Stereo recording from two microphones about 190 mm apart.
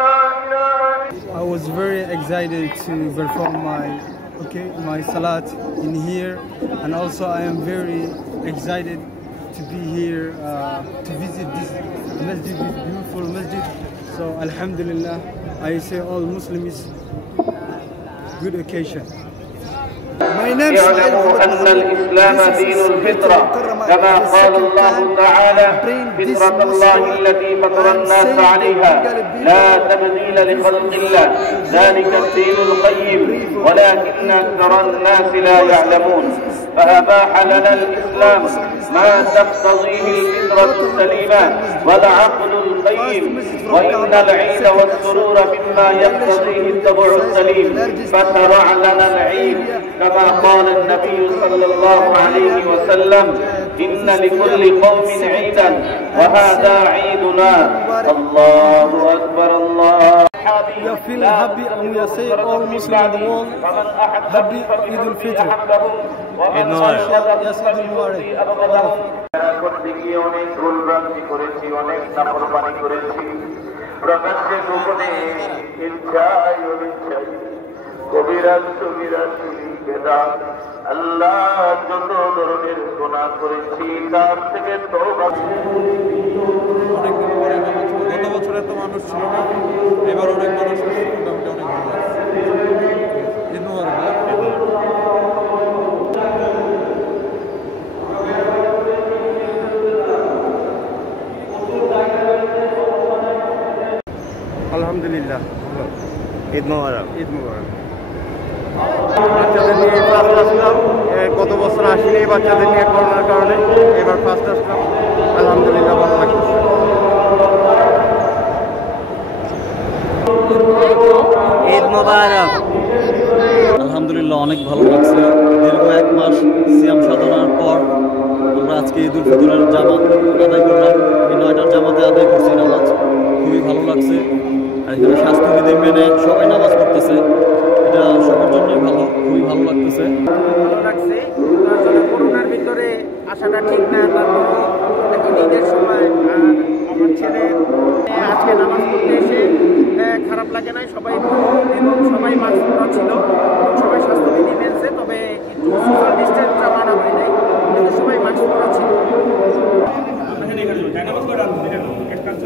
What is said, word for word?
I was very excited to perform my okay my salat in here, and also I am very excited to be here uh, to visit this masjid, this beautiful masjid. So alhamdulillah, I say all Muslims good occasion. اعلموا أن الإسلام دين الفطرة كما قال الله تعالى فطرة الله التي فطر الناس عليها لا تبديل لخلق الله ذلك الدين القيم ولكن أكثر الناس لا يعلمون. فأباح لنا الإسلام ما تقتضيه الفطرة السليمة والعقل القيم، وإن العيد والسرور مما يقتضيه الطبع السليم، فشرع لنا العيد كما قال النبي صلى الله عليه وسلم إن لكل قوم عيدا وهذا عيدنا. الله أكبر الله. You feel happy and we say all Muslims in the world happy Eid al-Fitr. Eid Mubarak. Yes, Eid Mubarak. করতে গিয়ে অনেক ভুলভ্রান্তি করেছি, অনেক নাফরমানি করেছি, প্রকাশ্যে গোপনে ইচ্ছায় অনিচ্ছায় কবিরা সগীরা শিরক বেদাত আল্লাহ যত ধরনের গুনাহ করেছি তার থেকে তওবা। অনেকদিন পরে গত বছর এত মানুষ ছিল না, এবার অনেক মানুষ মোটামুটি অনেক ভালো লাগছে। ঈদ মুবারক। আলহামদুলিল্লাহ, ঈদ মুবারক। ঈদ মুবারক। বাচ্চাদের নিয়ে ফার্স্ট আসলাম, গত বছর আসিনি বাচ্চাদের নিয়ে করোনার কারণে, এবার ফার্স্ট আসলাম, আলহামদুলিল্লাহ ভালো লাগছে। ঈদ মুবারক। আলহামদুলিল্লাহ অনেক ভালো লাগছে। দীর্ঘ এক মাস সিয়াম সাধনার পর আমরা আজকে ঈদ উল ফিতরের জামাত আদায় করলাম। এই নয়টার জামাতে আদায় করছি নামাজ, খুবই ভালো লাগছে। আর এখানে স্বাস্থ্যবিধি মেনে সবাই নামাজ পড়তেছে, এটা সবার জন্যই ভালো, খুবই ভালো লাগতেছে। ভালো লাগছে। করোনার ভিতরে আসাটা ঠিক না, তারপর এখন ঈদের সময় আমার ছেলে আজকে নামাজ পড়তে এসে খারাপ লাগে নাই, সবাই এবং সবাই মাস্ক পরা ছিল, সবাই স্বাস্থ্যবিধি মেনেছে, তবে একটু সোশ্যাল ডিস্টেন্সটা মানা হয় নাই, কিন্তু সবাই মাস্ক পরা ছিল।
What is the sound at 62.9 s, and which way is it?
Speech, 45° left (ahead or behind).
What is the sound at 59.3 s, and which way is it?
A man's voice, 40° right (ahead or behind).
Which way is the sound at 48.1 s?
40° right (ahead or behind).